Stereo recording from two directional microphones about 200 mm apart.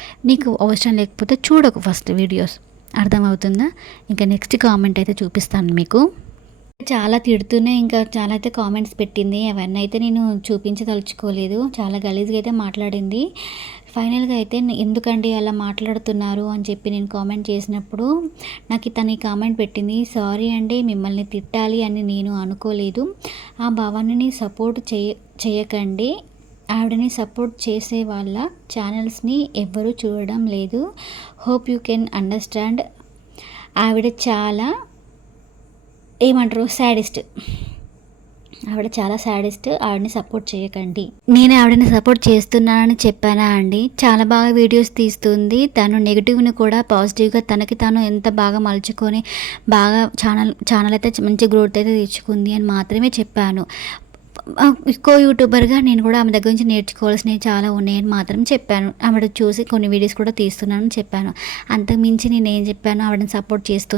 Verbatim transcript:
నీకు అవసరం లేకపోతే చూడకు ఫస్ట్ వీడియోస్, అర్థమవుతుందా? ఇంకా నెక్స్ట్ కామెంట్ అయితే చూపిస్తాను మీకు. చాలా తిడుతూనే ఇంకా చాలా అయితే కామెంట్స్ పెట్టింది. అవన్నీ అయితే నేను చూపించదలుచుకోలేదు. చాలా గలీజ్గా అయితే మాట్లాడింది. ఫైనల్గా అయితే ఎందుకండి అలా మాట్లాడుతున్నారు అని చెప్పి నేను కామెంట్ చేసినప్పుడు నాకు తను కామెంట్ పెట్టింది, సారీ అండి, మిమ్మల్ని తిట్టాలి అని నేను అనుకోలేదు. ఆ భావాన్ని సపోర్ట్ చేయ చేయకండి ఆవిడని సపోర్ట్ చేసే వాళ్ళ ఛానల్స్ని ఎవ్వరూ చూడడం లేదు. Hope you can understand. ఆవిడ చాలా ఏమంటారు సాడిస్ట్, ఆవిడ చాలా సాడిస్ట్. ఆవిడని సపోర్ట్ చేయకండి. నేను ఆవిడని సపోర్ట్ చేస్తున్నానని చెప్పానా అండి? చాలా బాగా వీడియోస్ తీస్తుంది. తను నెగిటివ్ని కూడా పాజిటివ్గా తనకి తాను ఎంత బాగా మలుచుకొని బాగా ఛానల్ ఛానల్ అయితే మంచి గ్రోత్ అయితే తెచ్చుకుంది అని మాత్రమే చెప్పాను. కో యూట్యూబర్గా నేను కూడా ఆమె దగ్గర నుంచి నేర్చుకోవాల్సినవి చాలా ఉన్నాయని మాత్రం చెప్పాను. ఆవిడ చూసి కొన్ని వీడియోస్ కూడా తీస్తున్నానని చెప్పాను. అంతకుమించి నేను ఏం చెప్పాను, ఆవిడని సపోర్ట్ చేస్తూ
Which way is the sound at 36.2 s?
30° right (ahead or behind).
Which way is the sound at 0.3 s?
45° right (ahead or behind).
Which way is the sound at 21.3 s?
30° right (ahead or behind).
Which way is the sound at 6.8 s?
35° right (ahead or behind).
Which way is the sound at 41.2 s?
50° right (ahead or behind).